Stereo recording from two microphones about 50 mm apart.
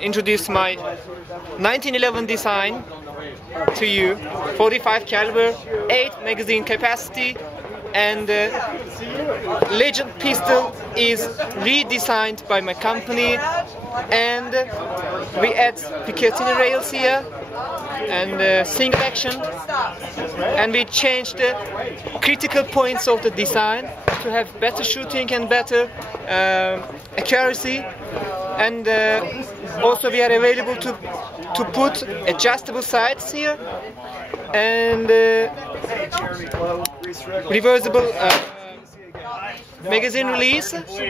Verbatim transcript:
Introduce my nineteen eleven design to you. forty-five caliber, eight magazine capacity, and uh, Legend pistol is redesigned by my company, and we add Picatinny rails here and uh, single action, and we changed the critical points of the design to have better shooting and better uh, accuracy. And uh, also we are available to to put adjustable sights here and uh, reversible uh, magazine release.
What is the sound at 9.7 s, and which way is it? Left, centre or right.
A woman's voice, centre.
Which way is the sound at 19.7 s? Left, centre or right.
Left.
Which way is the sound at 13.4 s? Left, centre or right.
Left.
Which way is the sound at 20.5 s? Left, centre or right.
Centre.